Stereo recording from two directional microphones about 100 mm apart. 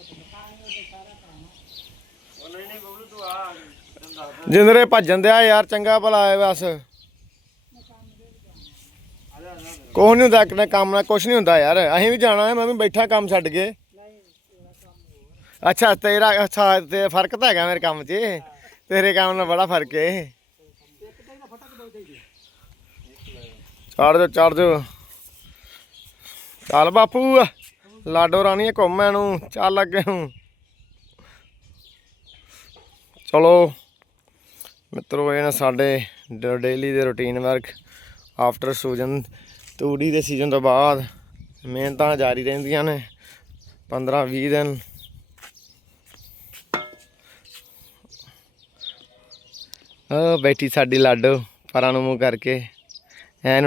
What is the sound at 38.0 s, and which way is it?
Speech, 40° right (ahead or behind).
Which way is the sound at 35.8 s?
5° right (ahead or behind).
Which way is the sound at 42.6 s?
45° right (ahead or behind).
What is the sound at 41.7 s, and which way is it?
Speech, 50° right (ahead or behind).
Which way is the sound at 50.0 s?
10° right (ahead or behind).